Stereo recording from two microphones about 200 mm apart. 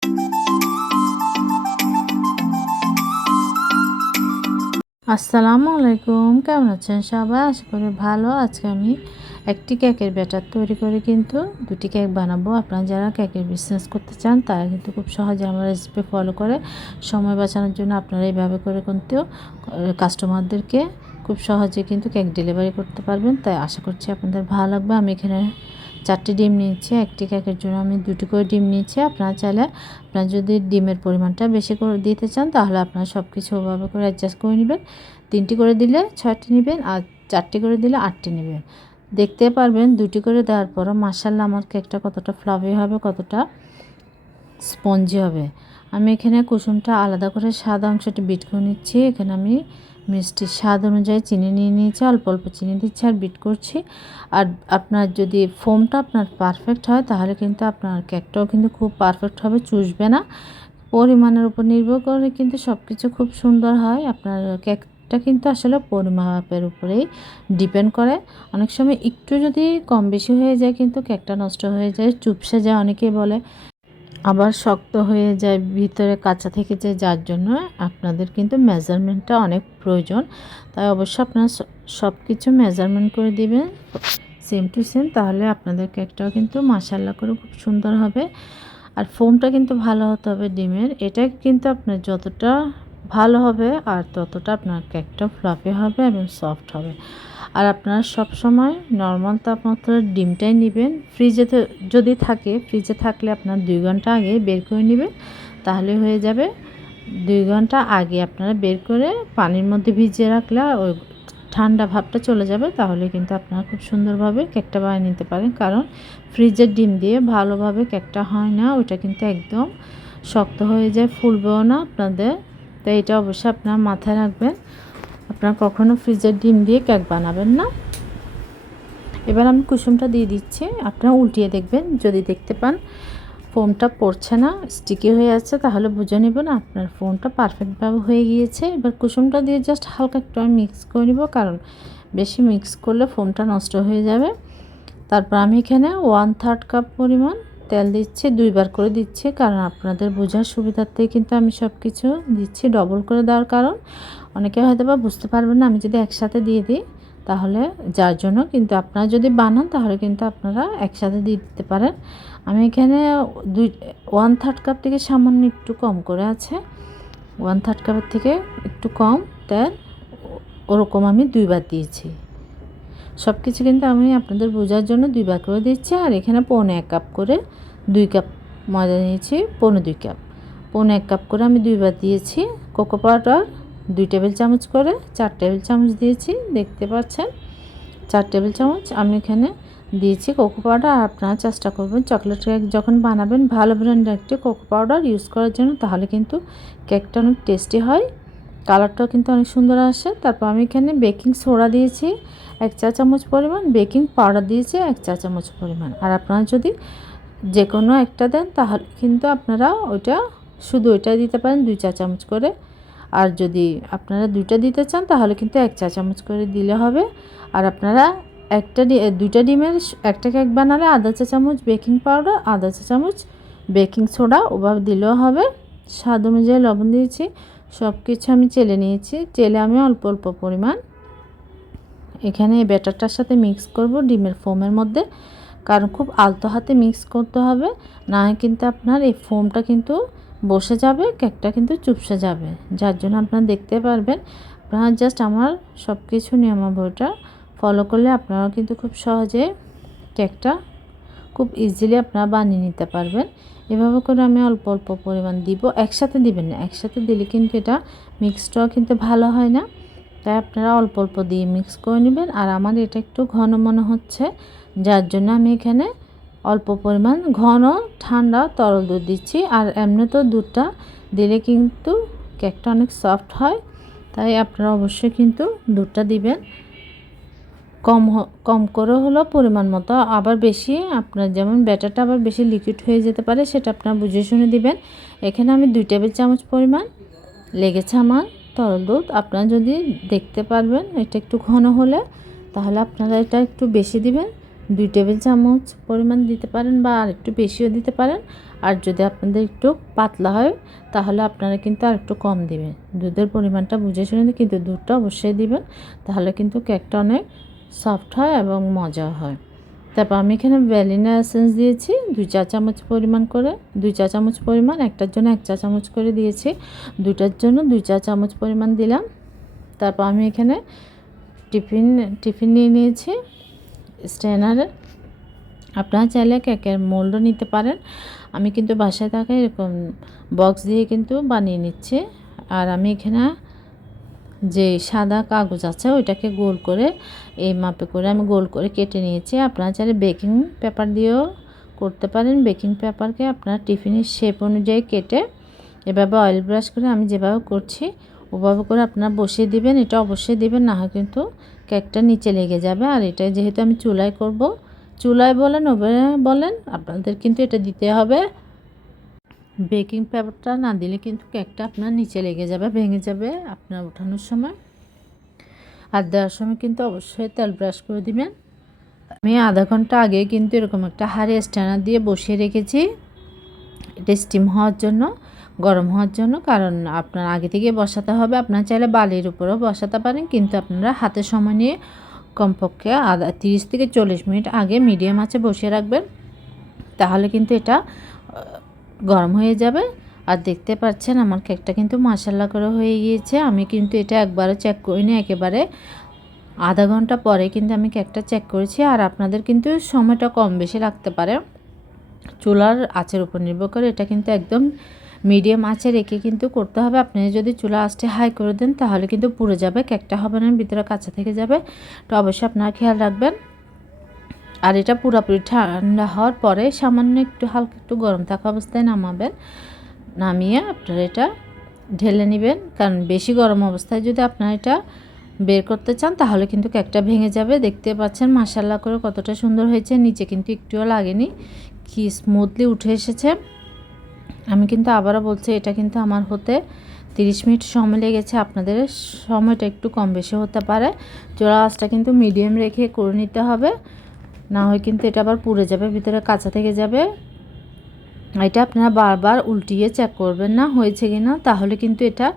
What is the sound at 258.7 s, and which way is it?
A woman's voice, 25° right (ahead or behind).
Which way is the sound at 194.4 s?
15° right (ahead or behind).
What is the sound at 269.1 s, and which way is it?
Speech, 5° right (ahead or behind).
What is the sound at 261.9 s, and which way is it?
Speech, centre (ahead or behind).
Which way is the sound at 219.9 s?
Centre (ahead or behind).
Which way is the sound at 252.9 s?
25° right (ahead or behind).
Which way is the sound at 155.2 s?
20° right (ahead or behind).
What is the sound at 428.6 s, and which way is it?
A woman's voice, centre (ahead or behind).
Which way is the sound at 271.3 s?
5° right (ahead or behind).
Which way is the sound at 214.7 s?
25° right (ahead or behind).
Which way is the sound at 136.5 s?
30° right (ahead or behind).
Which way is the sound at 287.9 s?
25° right (ahead or behind).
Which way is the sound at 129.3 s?
5° right (ahead or behind).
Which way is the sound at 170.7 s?
10° right (ahead or behind).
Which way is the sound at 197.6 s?
25° right (ahead or behind).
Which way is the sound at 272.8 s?
25° right (ahead or behind).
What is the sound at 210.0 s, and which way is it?
Speech, 30° right (ahead or behind).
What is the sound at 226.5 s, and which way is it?
A woman's voice, 5° right (ahead or behind).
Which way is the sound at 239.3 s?
5° right (ahead or behind).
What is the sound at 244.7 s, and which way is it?
Speech, centre (ahead or behind).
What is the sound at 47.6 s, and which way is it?
A woman's voice, centre (ahead or behind).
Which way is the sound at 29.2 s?
20° right (ahead or behind).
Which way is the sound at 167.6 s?
25° right (ahead or behind).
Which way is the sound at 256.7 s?
25° right (ahead or behind).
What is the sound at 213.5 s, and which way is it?
A woman's voice, 5° right (ahead or behind).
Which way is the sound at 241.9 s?
25° right (ahead or behind).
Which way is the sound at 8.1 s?
Centre (ahead or behind).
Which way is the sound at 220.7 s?
30° right (ahead or behind).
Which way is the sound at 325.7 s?
Centre (ahead or behind).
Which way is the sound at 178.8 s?
25° right (ahead or behind).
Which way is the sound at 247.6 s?
5° right (ahead or behind).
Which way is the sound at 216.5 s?
25° right (ahead or behind).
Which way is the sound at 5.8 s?
5° right (ahead or behind).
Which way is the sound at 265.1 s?
25° right (ahead or behind).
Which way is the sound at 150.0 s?
Centre (ahead or behind).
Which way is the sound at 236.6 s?
25° right (ahead or behind).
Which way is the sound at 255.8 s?
25° right (ahead or behind).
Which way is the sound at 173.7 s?
25° right (ahead or behind).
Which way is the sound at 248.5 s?
25° right (ahead or behind).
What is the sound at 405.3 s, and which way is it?
A woman's voice, 5° right (ahead or behind).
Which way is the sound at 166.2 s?
30° right (ahead or behind).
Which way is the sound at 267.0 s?
25° right (ahead or behind).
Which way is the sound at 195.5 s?
30° right (ahead or behind).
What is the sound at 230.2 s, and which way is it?
A woman's voice, 5° right (ahead or behind).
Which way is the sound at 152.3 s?
25° right (ahead or behind).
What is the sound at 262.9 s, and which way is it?
Speech, 5° right (ahead or behind).